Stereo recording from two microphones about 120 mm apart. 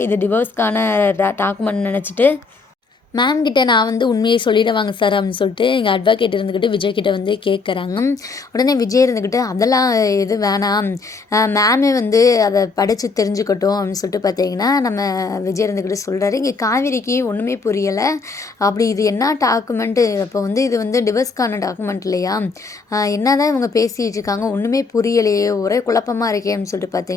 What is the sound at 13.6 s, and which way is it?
A woman's voice, 30° left (ahead or behind).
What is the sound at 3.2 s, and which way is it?
A woman's voice, 40° left (ahead or behind).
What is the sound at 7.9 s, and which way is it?
A woman's voice, 30° left (ahead or behind).